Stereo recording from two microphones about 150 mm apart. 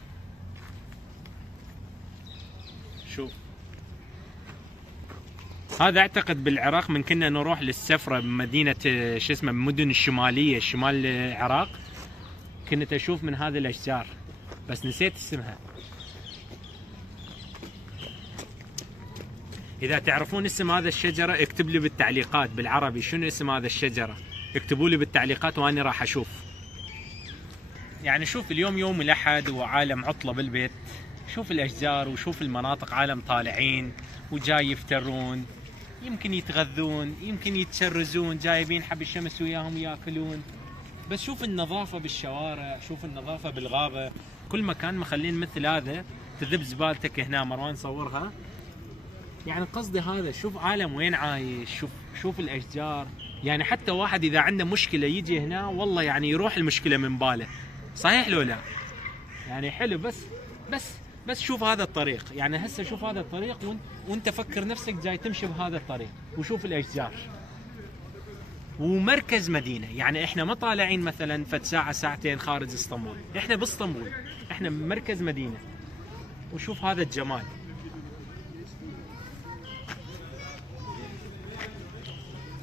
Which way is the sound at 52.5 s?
Centre (ahead or behind).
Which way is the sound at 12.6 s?
15° right (ahead or behind).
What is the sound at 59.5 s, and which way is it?
A man's voice, 10° right (ahead or behind).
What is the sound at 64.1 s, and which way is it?
Speech, 55° right (ahead or behind).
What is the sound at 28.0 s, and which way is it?
Speech, 5° right (ahead or behind).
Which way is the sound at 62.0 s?
30° right (ahead or behind).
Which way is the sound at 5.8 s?
5° left (ahead or behind).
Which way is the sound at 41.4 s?
45° right (ahead or behind).